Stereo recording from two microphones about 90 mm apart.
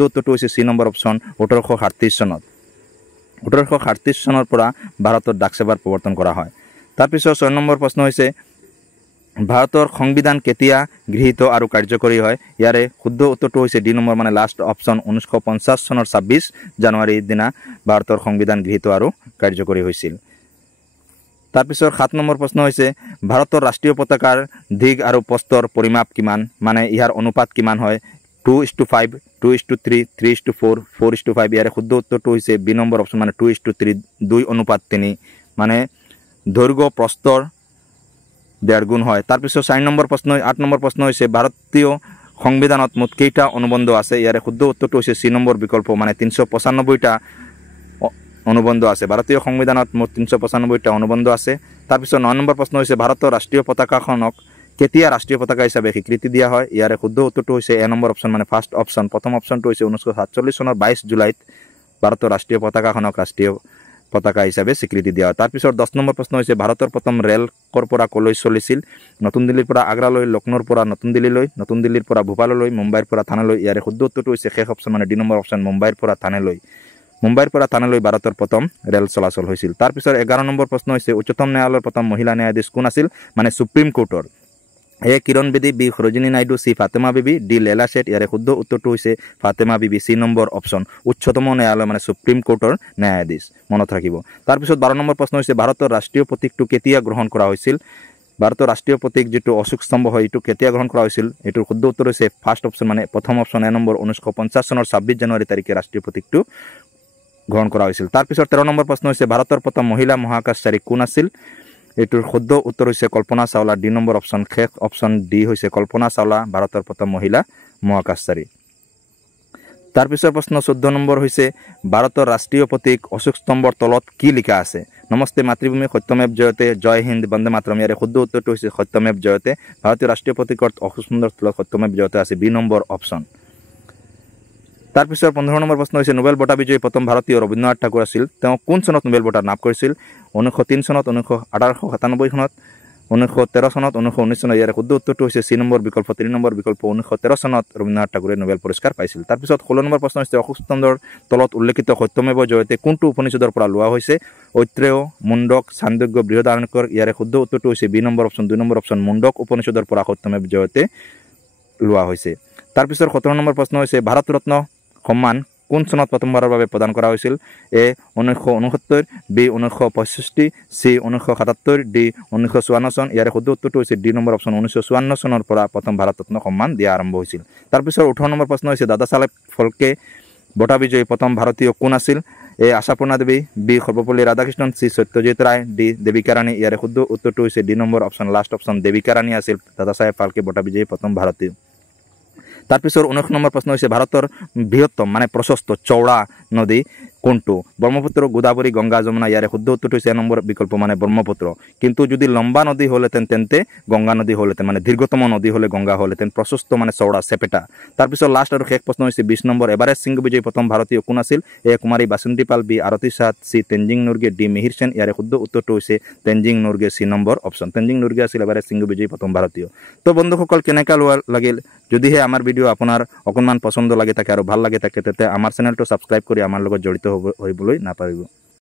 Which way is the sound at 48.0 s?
20° left (ahead or behind).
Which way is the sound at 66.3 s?
25° left (ahead or behind).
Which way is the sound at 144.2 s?
30° left (ahead or behind).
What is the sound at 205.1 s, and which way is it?
Speech, 15° left (ahead or behind).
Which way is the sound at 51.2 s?
30° left (ahead or behind).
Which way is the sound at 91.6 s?
35° left (ahead or behind).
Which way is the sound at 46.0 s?
35° left (ahead or behind).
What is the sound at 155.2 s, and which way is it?
Speech, 5° left (ahead or behind).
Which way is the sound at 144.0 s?
15° left (ahead or behind).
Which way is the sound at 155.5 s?
25° left (ahead or behind).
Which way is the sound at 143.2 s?
25° left (ahead or behind).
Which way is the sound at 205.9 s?
30° left (ahead or behind).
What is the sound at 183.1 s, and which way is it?
Speech, 35° left (ahead or behind).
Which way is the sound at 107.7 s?
35° left (ahead or behind).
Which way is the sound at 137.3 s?
25° left (ahead or behind).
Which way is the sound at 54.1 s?
15° left (ahead or behind).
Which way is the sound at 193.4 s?
30° left (ahead or behind).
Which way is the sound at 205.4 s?
30° left (ahead or behind).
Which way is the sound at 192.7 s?
40° left (ahead or behind).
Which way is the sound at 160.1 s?
20° left (ahead or behind).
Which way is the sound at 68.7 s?
25° left (ahead or behind).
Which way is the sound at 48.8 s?
35° left (ahead or behind).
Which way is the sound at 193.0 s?
15° left (ahead or behind).